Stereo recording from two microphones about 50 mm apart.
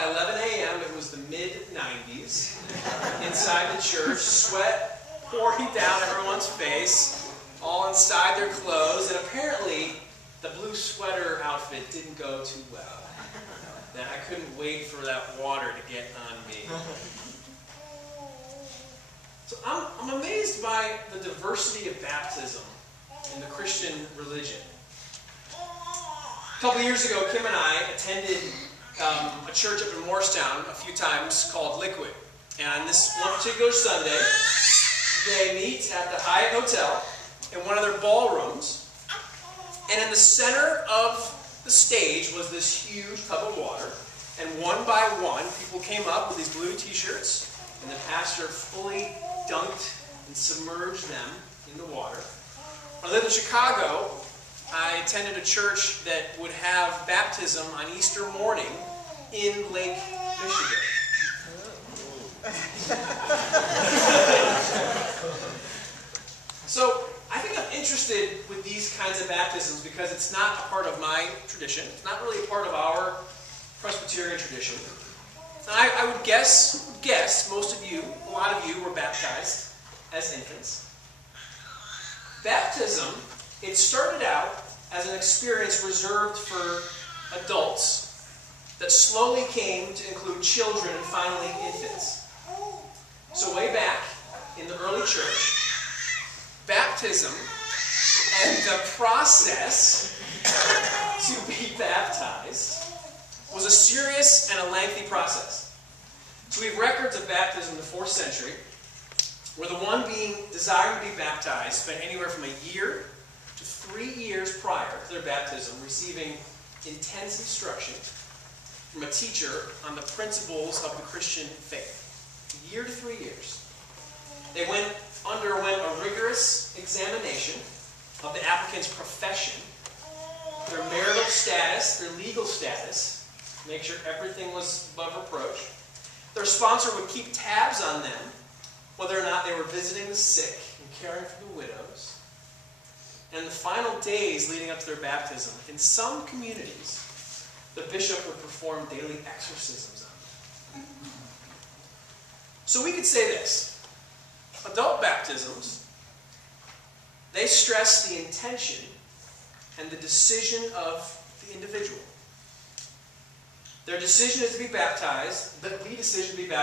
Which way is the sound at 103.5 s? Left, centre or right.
Centre.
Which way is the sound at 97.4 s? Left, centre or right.
Centre.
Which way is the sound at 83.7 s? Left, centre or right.
Centre.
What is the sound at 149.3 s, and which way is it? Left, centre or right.
Speech, centre.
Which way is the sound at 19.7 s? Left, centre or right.
Centre.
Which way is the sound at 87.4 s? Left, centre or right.
Centre.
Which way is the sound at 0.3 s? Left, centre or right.
Centre.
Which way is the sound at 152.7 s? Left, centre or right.
Centre.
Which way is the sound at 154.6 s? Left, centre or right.
Centre.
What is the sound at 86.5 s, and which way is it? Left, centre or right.
Speech, centre.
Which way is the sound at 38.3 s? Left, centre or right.
Centre.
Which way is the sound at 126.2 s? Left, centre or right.
Centre.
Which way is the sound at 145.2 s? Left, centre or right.
Centre.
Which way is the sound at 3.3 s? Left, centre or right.
Centre.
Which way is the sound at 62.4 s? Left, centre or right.
Left.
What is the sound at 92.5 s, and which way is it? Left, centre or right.
Babbling, centre.